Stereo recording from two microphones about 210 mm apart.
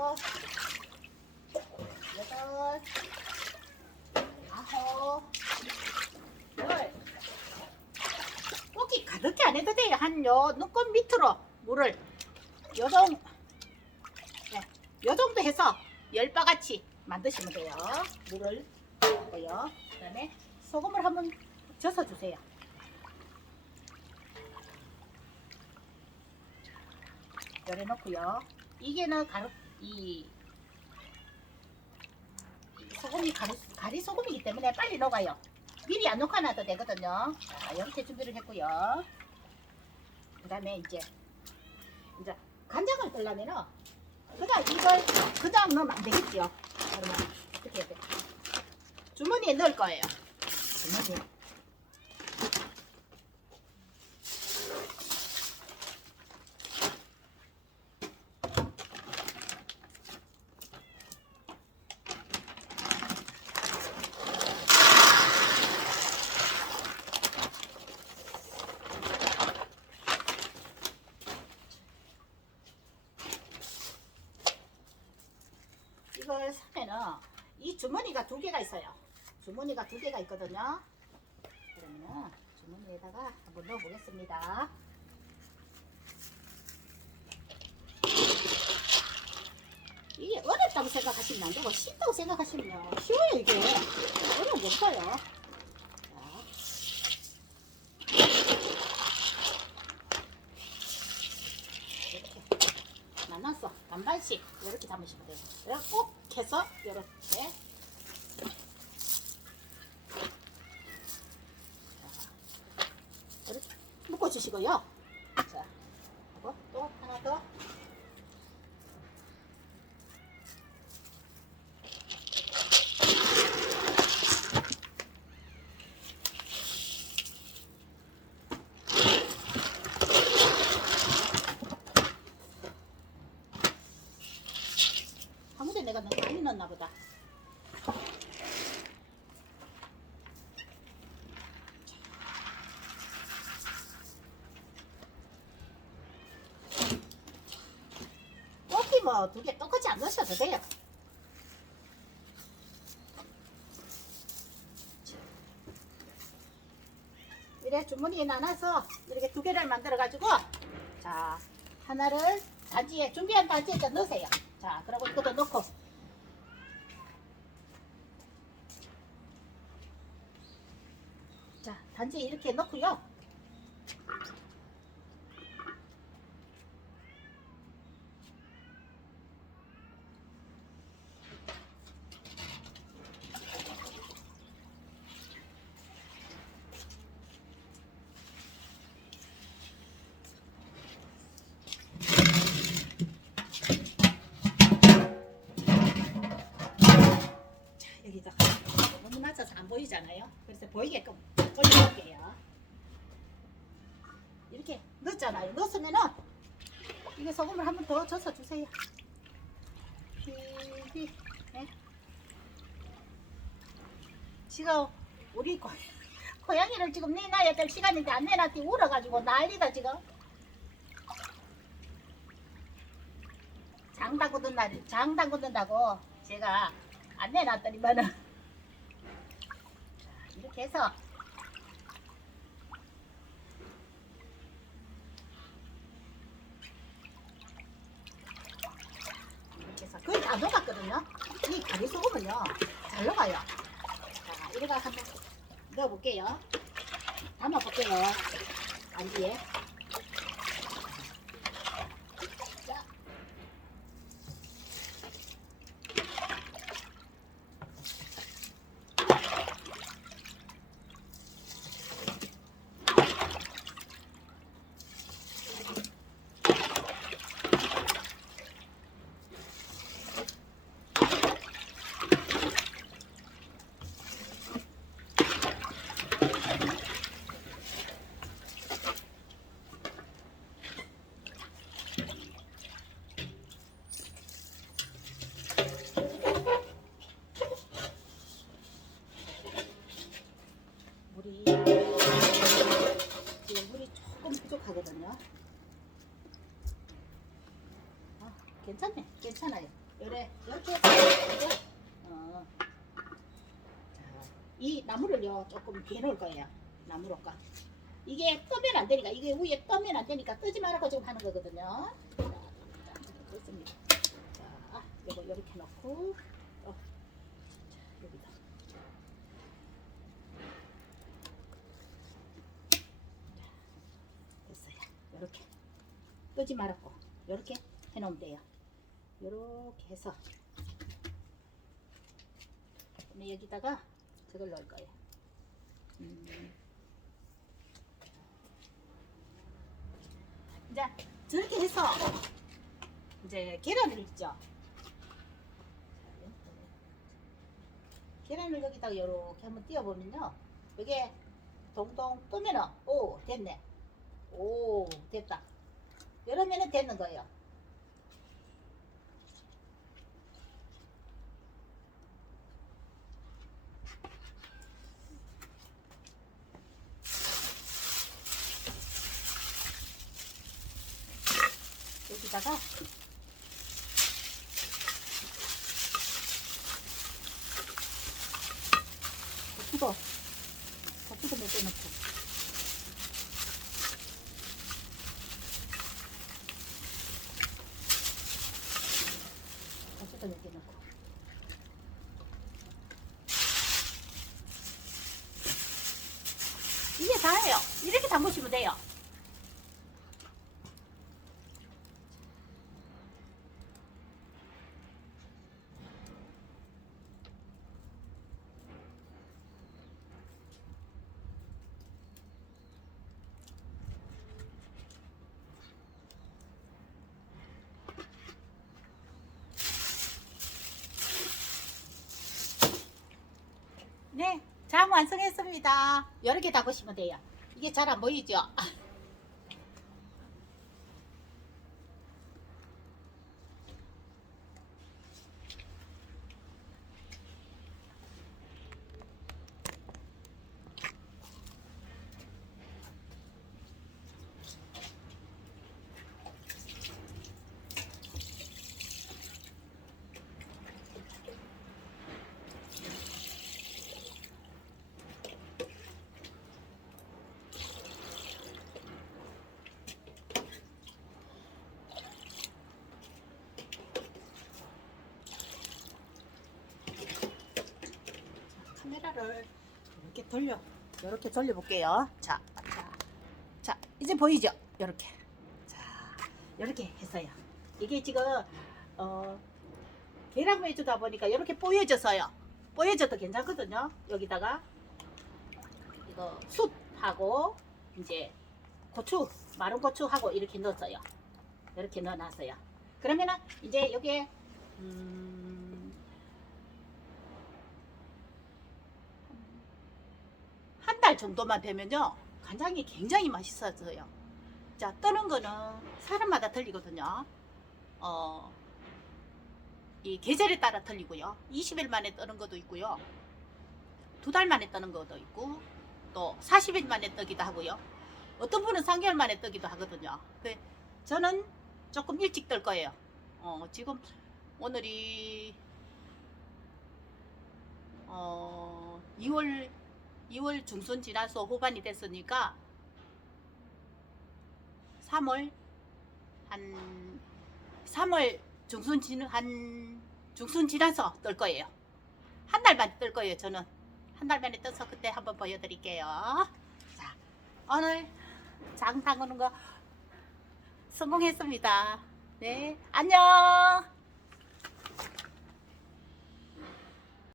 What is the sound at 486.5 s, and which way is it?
Speech, 5° left (ahead or behind).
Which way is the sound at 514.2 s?
5° right (ahead or behind).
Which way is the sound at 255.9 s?
5° left (ahead or behind).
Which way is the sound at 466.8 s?
35° left (ahead or behind).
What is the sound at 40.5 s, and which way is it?
Speech, 5° left (ahead or behind).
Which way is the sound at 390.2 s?
20° left (ahead or behind).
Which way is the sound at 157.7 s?
15° right (ahead or behind).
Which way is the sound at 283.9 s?
15° left (ahead or behind).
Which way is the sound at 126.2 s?
20° right (ahead or behind).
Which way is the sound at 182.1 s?
20° left (ahead or behind).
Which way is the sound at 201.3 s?
10° left (ahead or behind).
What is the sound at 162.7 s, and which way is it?
Speech, 20° left (ahead or behind).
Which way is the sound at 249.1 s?
Centre (ahead or behind).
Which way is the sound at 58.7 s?
5° right (ahead or behind).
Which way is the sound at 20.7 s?
10° left (ahead or behind).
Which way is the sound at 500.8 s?
Centre (ahead or behind).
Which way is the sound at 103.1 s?
25° right (ahead or behind).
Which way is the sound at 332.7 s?
20° left (ahead or behind).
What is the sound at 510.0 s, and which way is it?
A woman's voice, centre (ahead or behind).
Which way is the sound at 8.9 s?
10° left (ahead or behind).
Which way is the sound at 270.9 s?
5° right (ahead or behind).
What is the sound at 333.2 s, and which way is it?
A woman's voice, 30° left (ahead or behind).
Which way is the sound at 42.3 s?
10° right (ahead or behind).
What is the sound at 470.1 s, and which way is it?
Speech, 25° left (ahead or behind).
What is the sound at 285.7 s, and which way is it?
Water, 15° left (ahead or behind).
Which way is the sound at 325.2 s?
15° left (ahead or behind).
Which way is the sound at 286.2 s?
20° left (ahead or behind).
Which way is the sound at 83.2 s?
15° right (ahead or behind).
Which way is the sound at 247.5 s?
5° left (ahead or behind).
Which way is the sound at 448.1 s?
25° left (ahead or behind).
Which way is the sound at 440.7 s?
40° right (ahead or behind).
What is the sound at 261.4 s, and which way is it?
Water, 15° left (ahead or behind).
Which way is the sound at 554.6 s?
10° right (ahead or behind).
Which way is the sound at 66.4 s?
20° right (ahead or behind).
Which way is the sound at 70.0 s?
Centre (ahead or behind).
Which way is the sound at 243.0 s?
5° left (ahead or behind).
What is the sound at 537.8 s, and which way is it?
A woman's voice, 5° right (ahead or behind).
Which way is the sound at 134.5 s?
20° right (ahead or behind).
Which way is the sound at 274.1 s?
15° left (ahead or behind).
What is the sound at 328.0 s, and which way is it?
A woman's voice, 25° left (ahead or behind).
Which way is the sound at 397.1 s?
10° right (ahead or behind).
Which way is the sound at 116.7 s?
25° right (ahead or behind).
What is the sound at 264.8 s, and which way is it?
Water, 15° left (ahead or behind).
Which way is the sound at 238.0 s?
Centre (ahead or behind).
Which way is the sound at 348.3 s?
25° left (ahead or behind).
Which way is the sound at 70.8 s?
15° right (ahead or behind).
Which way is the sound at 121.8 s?
20° right (ahead or behind).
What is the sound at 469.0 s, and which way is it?
Dog, 25° left (ahead or behind).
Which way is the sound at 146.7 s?
25° right (ahead or behind).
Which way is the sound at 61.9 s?
15° right (ahead or behind).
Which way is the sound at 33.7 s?
5° left (ahead or behind).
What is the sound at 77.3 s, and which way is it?
Speech, 10° right (ahead or behind).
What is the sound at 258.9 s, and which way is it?
Water, centre (ahead or behind).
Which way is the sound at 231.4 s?
5° left (ahead or behind).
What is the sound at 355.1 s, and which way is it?
A woman's voice, 25° left (ahead or behind).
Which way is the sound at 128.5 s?
20° right (ahead or behind).